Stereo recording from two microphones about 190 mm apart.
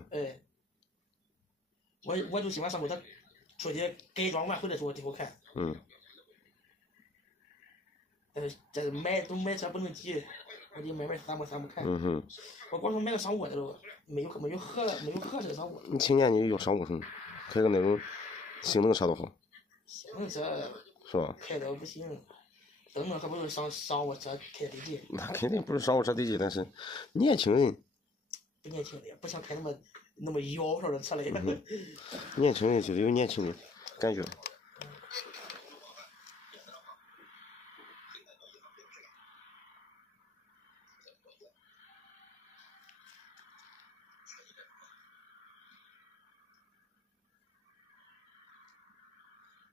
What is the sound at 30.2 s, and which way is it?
A man's voice, 30° left (ahead or behind).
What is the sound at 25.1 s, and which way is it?
Speech, 10° left (ahead or behind).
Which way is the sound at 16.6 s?
25° left (ahead or behind).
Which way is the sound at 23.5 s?
35° left (ahead or behind).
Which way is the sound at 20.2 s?
35° left (ahead or behind).